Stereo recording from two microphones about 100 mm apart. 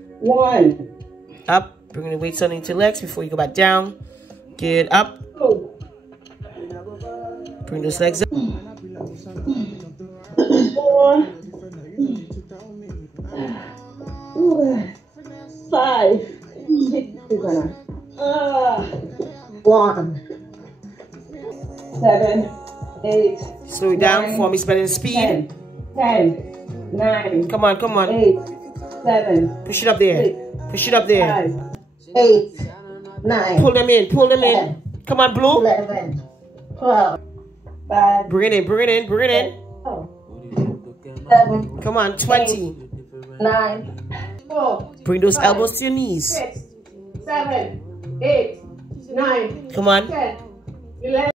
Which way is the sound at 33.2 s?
20° left (ahead or behind).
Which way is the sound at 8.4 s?
35° left (ahead or behind).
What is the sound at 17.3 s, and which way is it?
Speech, 35° left (ahead or behind).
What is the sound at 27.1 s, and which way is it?
Speech, 25° left (ahead or behind).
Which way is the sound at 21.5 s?
80° right.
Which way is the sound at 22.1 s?
75° right (ahead or behind).